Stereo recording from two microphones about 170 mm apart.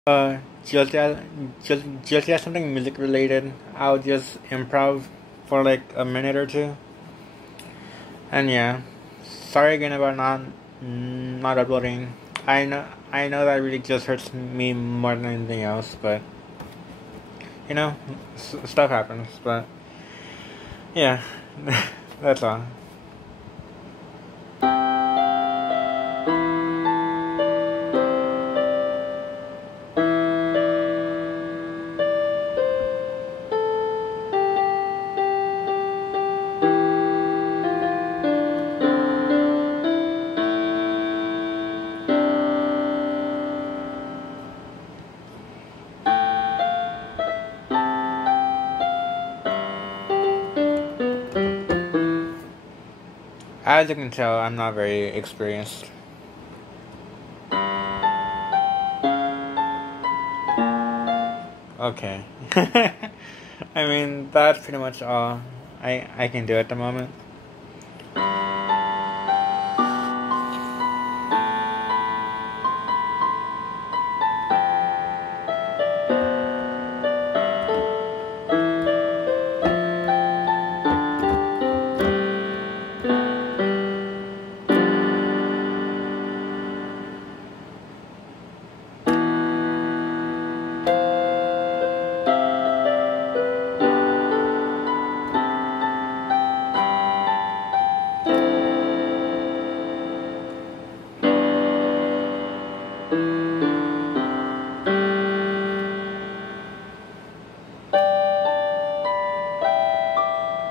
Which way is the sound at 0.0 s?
10° left (ahead or behind).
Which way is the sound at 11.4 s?
5° left (ahead or behind).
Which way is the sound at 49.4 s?
30° right (ahead or behind).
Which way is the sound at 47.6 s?
30° right (ahead or behind).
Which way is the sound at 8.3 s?
10° left (ahead or behind).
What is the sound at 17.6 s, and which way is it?
A man's voice, 5° left (ahead or behind).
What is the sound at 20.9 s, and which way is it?
Speech, 10° left (ahead or behind).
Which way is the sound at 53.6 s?
5° left (ahead or behind).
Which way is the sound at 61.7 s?
10° left (ahead or behind).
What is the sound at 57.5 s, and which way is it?
Music, 30° right (ahead or behind).